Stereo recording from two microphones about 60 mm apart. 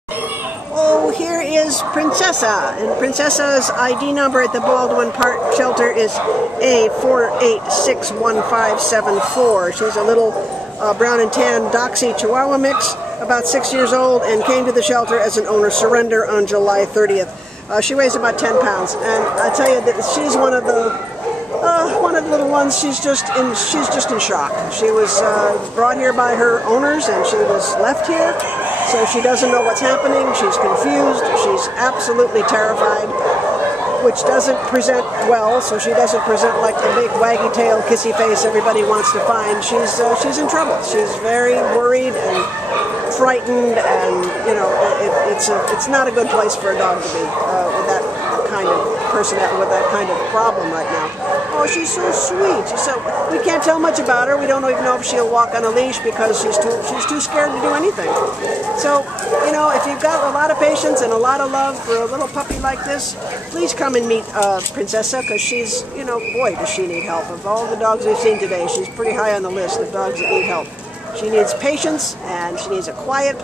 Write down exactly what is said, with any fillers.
Oh, here is Princessa, and Princessa's I D number at the Baldwin Park shelter is A four eight six one five seven four. She's a little uh, brown and tan Doxy Chihuahua mix, about six years old, and came to the shelter as an owner surrender on July thirtieth. Uh, she weighs about ten pounds, and I tell you that she's one of the uh, one of the little ones. She's just in she's just in shock. She was uh, brought here by her owners, and she was left here. So she doesn't know what's happening, she's confused, she's absolutely terrified, which doesn't present well, so she doesn't present like the big waggy tail, kissy face everybody wants to find. She's uh, she's in trouble. She's very worried and frightened, and you know, it, it's a it's not a good place for a dog to be uh, with that kind of personality, with that kind of problem right now. Oh, she's so sweet. So we can't tell much about her. We don't even know if she'll walk on a leash because she's too she's too scared to do anything. So, you know, if you've got a lot of patience and a lot of love for a little puppy like this, please come and meet uh, Princessa, because she's, you know, boy, does she need help. Of all the dogs we've seen today, she's pretty high on the list of dogs that need help. She needs patience, and she needs a quiet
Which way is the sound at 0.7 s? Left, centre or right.
Centre.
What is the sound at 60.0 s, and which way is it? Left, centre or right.
Speech, centre.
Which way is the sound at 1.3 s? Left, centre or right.
Centre.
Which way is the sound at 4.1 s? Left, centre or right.
Centre.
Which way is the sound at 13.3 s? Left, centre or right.
Centre.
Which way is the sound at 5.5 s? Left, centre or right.
Centre.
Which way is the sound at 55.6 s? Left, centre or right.
Centre.